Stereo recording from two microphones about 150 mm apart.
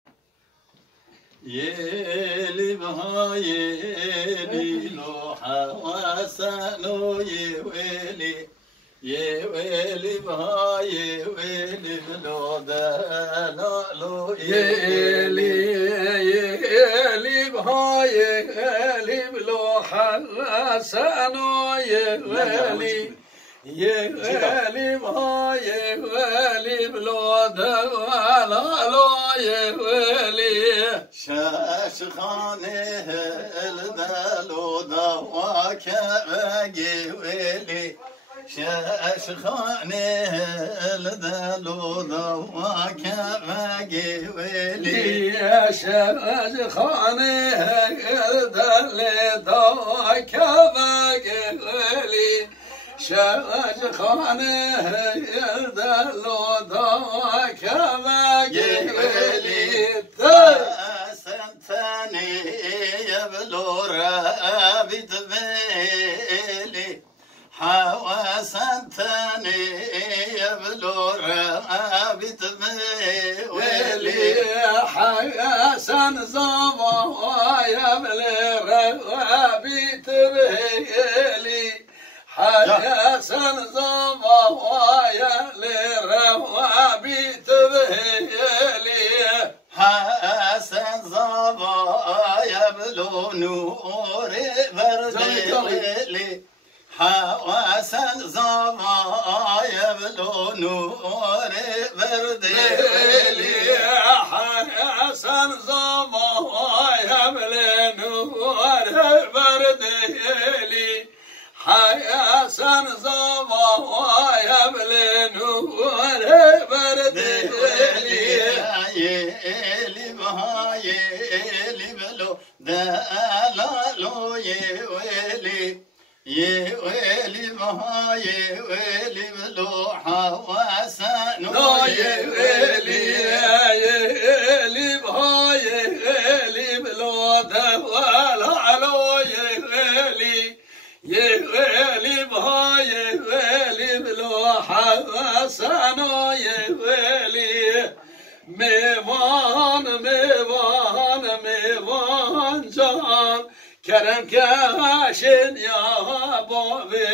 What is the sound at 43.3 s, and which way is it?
Music, 5° right (ahead or behind).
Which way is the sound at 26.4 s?
5° right (ahead or behind).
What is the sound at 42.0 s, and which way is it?
Speech, 5° right (ahead or behind).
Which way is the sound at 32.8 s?
15° right (ahead or behind).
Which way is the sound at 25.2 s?
10° right (ahead or behind).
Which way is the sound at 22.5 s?
20° right (ahead or behind).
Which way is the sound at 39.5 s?
15° right (ahead or behind).